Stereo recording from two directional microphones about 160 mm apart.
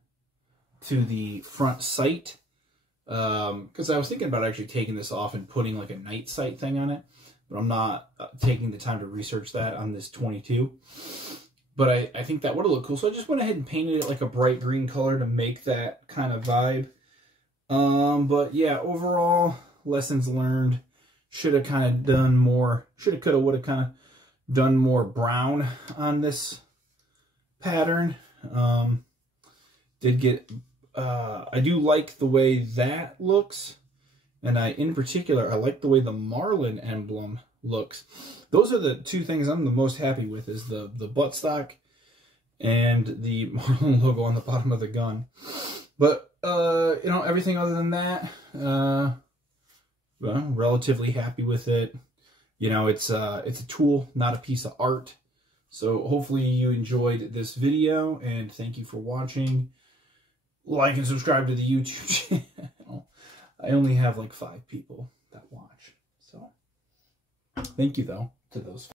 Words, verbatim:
to the front sight. Um, because I was thinking about actually taking this off and putting like a night sight thing on it, but I'm not uh, taking the time to research that on this twenty-two. But I, I think that would look cool. So I just went ahead and painted it like a bright green color to make that kind of vibe. Um, but yeah, overall, lessons learned. Should have kind of done more, should have, could have, would have kind of done more brown on this pattern. Um, did get, uh, I do like the way that looks. And I, in particular, I like the way the Marlin emblem looks. Those are the two things I'm the most happy with, is the, the buttstock and the Marlin logo on the bottom of the gun. But, uh, you know, everything other than that, uh, well, relatively happy with it. You know, it's, uh, it's a tool, not a piece of art. So hopefully you enjoyed this video, and thank you for watching. Like and subscribe to the YouTube channel. I only have like five people that watch. So thank you, though, to those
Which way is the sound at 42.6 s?
35° right (ahead or behind).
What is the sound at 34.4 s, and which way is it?
Speech, 30° right (ahead or behind).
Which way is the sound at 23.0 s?
25° right (ahead or behind).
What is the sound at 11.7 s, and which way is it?
A man's voice, 35° right (ahead or behind).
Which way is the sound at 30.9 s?
35° right (ahead or behind).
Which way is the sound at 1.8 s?
35° right (ahead or behind).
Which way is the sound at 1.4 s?
20° right (ahead or behind).